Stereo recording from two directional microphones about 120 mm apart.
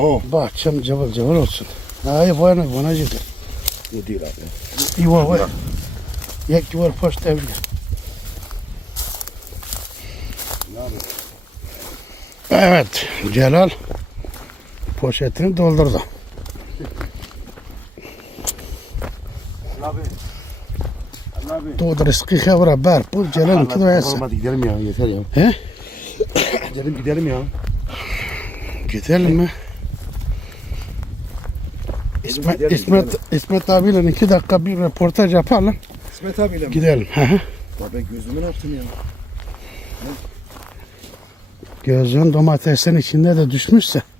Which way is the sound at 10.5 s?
35° left (ahead or behind).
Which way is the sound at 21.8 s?
30° left (ahead or behind).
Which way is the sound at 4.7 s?
30° left (ahead or behind).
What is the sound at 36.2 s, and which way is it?
Speech, 75° right (ahead or behind).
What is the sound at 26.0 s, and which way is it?
Speech, 80° left.